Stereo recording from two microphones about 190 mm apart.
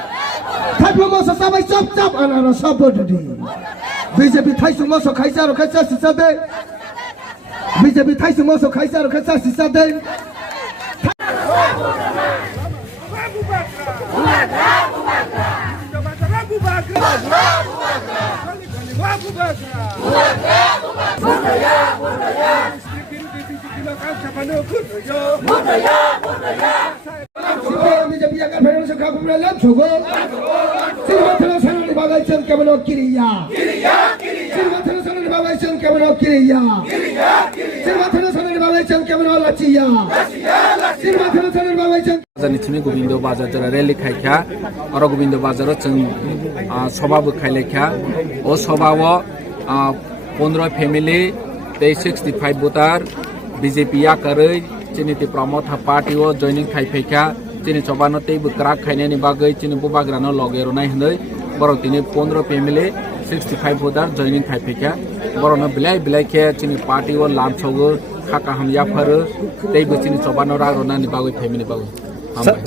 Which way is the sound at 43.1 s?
10° right (ahead or behind).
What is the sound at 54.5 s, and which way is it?
Speech, 10° right (ahead or behind).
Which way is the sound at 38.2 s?
80° right.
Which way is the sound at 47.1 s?
10° right (ahead or behind).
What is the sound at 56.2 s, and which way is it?
A man's voice, 10° right (ahead or behind).